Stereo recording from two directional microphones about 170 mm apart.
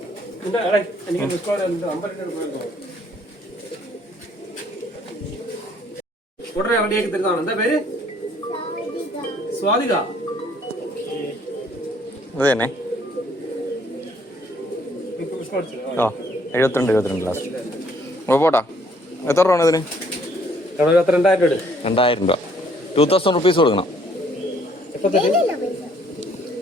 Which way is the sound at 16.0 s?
15° left (ahead or behind).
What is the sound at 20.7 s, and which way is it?
A man's voice, 5° right (ahead or behind).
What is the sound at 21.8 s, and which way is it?
Speech, 30° left (ahead or behind).